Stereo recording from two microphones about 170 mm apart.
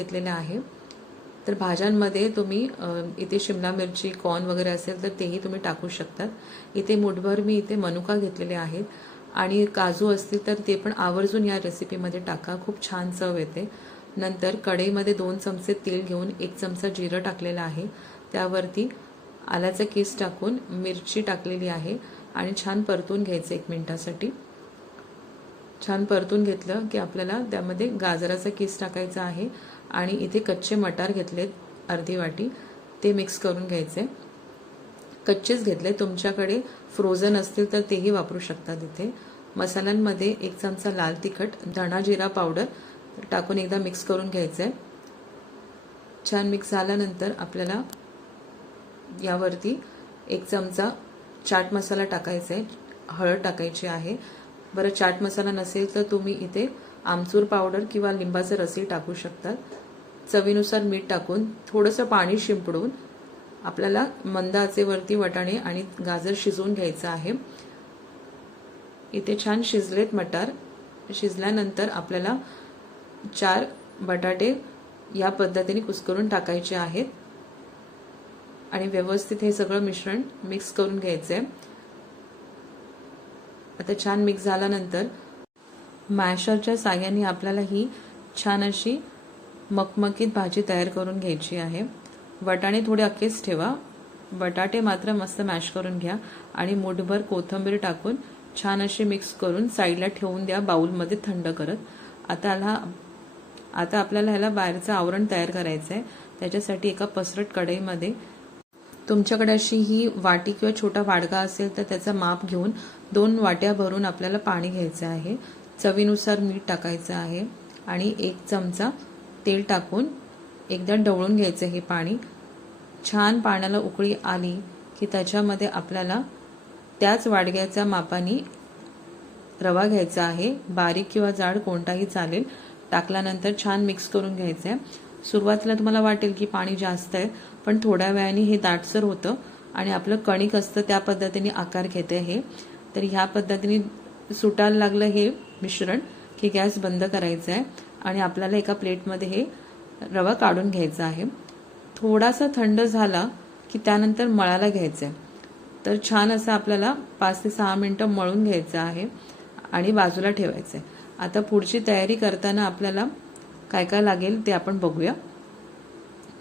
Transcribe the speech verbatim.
घेतलेला आहे. तर भाज्यांमध्ये तुम्ही इथे शिमला मिरची, कॉर्न वगैरे असेल तर तेही तुम्ही टाकू शकतात. इथे मुठभर मी इथे मनुका घेतलेले आहेत आणि काजू असतील तर ते पण आवर्जून या रेसिपीमध्ये टाका, खूप छान चव येते. नंतर कढईमध्ये दोन चमचे तेल घेऊन एक चमचा जिरं टाकलेलं आहे. त्यावरती आल्याचा किस टाकून मिरची टाकलेली आहे आणि छान परतून घ्यायचं एक मिनिटासाठी. छान परतून घेतलं की आपल्याला त्यामध्ये गाजराचा किस टाकायचा आहे आणि इथे कच्चे मटार घेतलेत अर्धी वाटी, ते मिक्स करून घ्यायचे. कच्चेच घेतले, तुमच्याकडे फ्रोझन असतील तर तेही वापरू शकतात. इथे मसाल्यांमध्ये एक चमचा लाल तिखट, धणा जिरा पावडर टाकून एकदा मिक्स करून घ्यायचं आहे. छान मिक्स झाल्यानंतर आपल्याला यावरती एक चमचा चाट मसाला टाकायचा आहे, हळद टाकायची आहे. बरं, चाट मसाला नसेल तर तुम्ही इथे आमचूर पावडर किंवा लिंबाचा रसही टाकू शकतात. चवीनुसार मीठ टाकून थोडंसं पाणी शिंपडून आपल्याला मंद आचेवरती वाटाणे आणि गाजर शिजवून घ्यायचं आहे. इथे छान शिजलेत मटार. शिजल्यानंतर आपल्याला चार बटाटे या पद्धतीने कुस्करून टाकायचे आहेत आणि व्यवस्थित हे सगळं मिश्रण मिक्स करून घ्यायचं आहे. आता छान मिक्स झाल्यानंतर मॅशरच्या साहाय्याने आपल्याला ही छान अशी मकमकीत भाजी तयार करून घ्यायची आहे. वाटाणे थोडे अख्खेच ठेवा, बटाटे मात्र मस्त मॅश करून घ्या आणि मुठभर कोथिंबीर टाकून छान अशी मिक्स करून साईडला ठेवून द्या बाउलमध्ये थंड करत. आता ह्याला आता आपल्याला ह्याला बाहेरचं आवरण तयार करायचं आहे. त्याच्यासाठी एका पसरट कढईमध्ये तुमच्याकडे अशी ही वाटी किंवा छोटा वाडगा असेल तर त्याचा माप घेऊन दोन वाट्या भरून आपल्याला पाणी घ्यायचं आहे. चवीनुसार मीठ टाकायचं आहे आणि एक चमचा तेल टाकून एकदा ढवळून घ्यायचं हे पाणी. छान पाण्याला उकळी आली की त्याच्यामध्ये आपल्याला त्याच वाडग्याच्या मापाने रवा घ्यायचा आहे, बारीक किंवा जाड कोणताही चालेल. टाकल्यानंतर छान मिक्स करून घ्यायचं आहे. सुरुवातीला तुम्हाला वाटेल की पाणी जास्त आहे, पण थोड्या वेळाने हे दाटसर होतं आणि आपलं कणिक असतं त्या पद्धतीने आकार घेते हे. तर ह्या पद्धतीने सुटायला लागलं हे मिश्रण की गॅस बंद करायचा आहे आणि आपल्याला एका प्लेटमध्ये हे रवा काढून घ्यायचा आहे. थोडासा थंड झाला की त्यानंतर मळायला घ्यायचं आहे. तर छान असं आपल्याला पाच ते सहा मिनटं मळून घ्यायचं आहे आणि बाजूला ठेवायचं आहे. आता पुढची तयारी करताना आपल्याला काय काय लागेल ते आपण बघूया.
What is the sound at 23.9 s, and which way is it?
A woman's voice, 15° left (ahead or behind).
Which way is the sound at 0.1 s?
15° left (ahead or behind).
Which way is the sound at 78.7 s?
10° left (ahead or behind).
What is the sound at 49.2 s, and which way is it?
A woman's voice, 15° left (ahead or behind).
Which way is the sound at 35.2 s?
15° left (ahead or behind).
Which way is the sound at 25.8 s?
15° left (ahead or behind).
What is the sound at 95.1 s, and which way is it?
A woman's voice, 10° left (ahead or behind).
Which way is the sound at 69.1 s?
5° left (ahead or behind).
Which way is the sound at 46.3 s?
15° left (ahead or behind).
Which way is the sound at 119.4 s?
15° left (ahead or behind).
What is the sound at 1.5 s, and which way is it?
A woman's voice, 15° left (ahead or behind).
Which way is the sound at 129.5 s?
15° left (ahead or behind).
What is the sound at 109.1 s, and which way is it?
A woman's voice, 15° left (ahead or behind).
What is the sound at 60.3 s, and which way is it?
A woman's voice, 15° left (ahead or behind).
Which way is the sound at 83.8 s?
15° left (ahead or behind).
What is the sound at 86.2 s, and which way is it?
A woman's voice, 15° left (ahead or behind).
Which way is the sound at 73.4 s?
15° left (ahead or behind).